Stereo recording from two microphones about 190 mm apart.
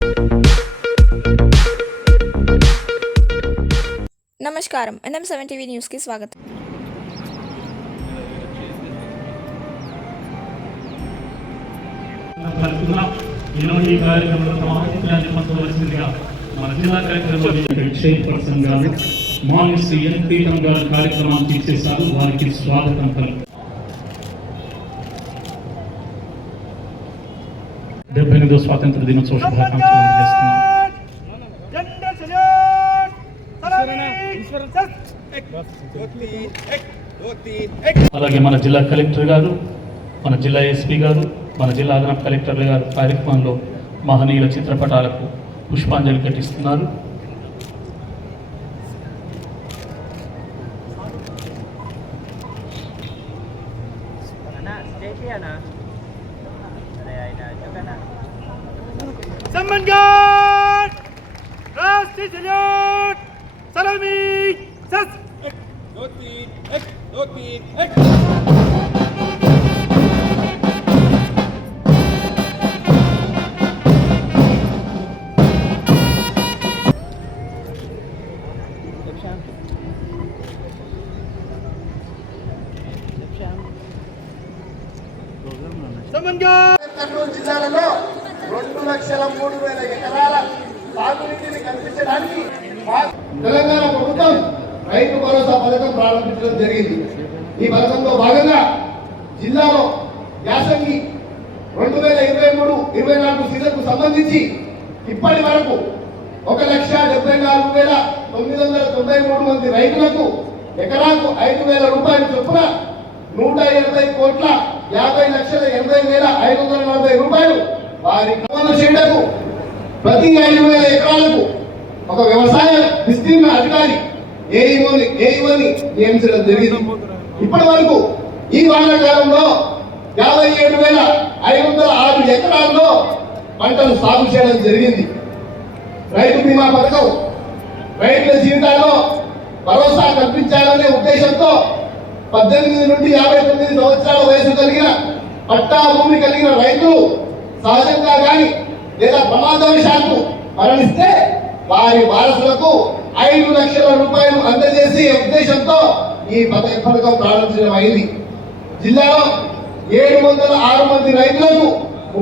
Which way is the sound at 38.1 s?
30° right (ahead or behind).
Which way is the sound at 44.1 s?
30° right (ahead or behind).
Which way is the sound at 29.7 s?
15° left (ahead or behind).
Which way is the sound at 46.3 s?
30° right (ahead or behind).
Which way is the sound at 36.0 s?
50° left (ahead or behind).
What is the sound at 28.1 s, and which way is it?
A man's voice, 55° right (ahead or behind).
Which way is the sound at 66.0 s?
30° right (ahead or behind).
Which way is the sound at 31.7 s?
15° left (ahead or behind).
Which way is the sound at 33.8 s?
45° right (ahead or behind).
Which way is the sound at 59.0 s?
55° left (ahead or behind).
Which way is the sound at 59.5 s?
5° right (ahead or behind).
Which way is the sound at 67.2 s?
30° right (ahead or behind).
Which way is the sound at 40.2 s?
30° right (ahead or behind).